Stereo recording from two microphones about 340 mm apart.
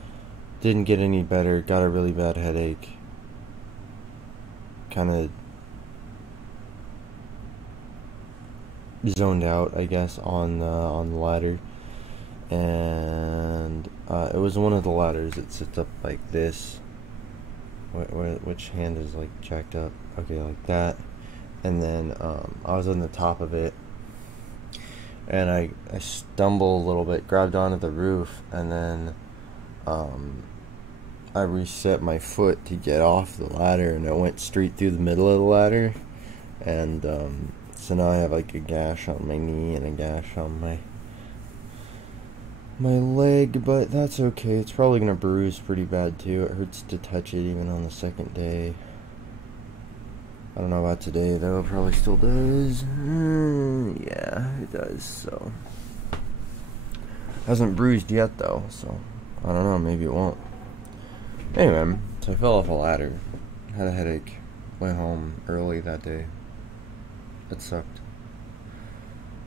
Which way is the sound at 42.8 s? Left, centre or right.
Centre.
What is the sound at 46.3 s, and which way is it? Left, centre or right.
Speech, centre.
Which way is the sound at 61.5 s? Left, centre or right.
Centre.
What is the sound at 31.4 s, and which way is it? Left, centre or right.
Speech, centre.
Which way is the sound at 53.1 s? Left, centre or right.
Centre.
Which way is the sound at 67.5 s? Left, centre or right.
Right.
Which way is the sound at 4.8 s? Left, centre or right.
Centre.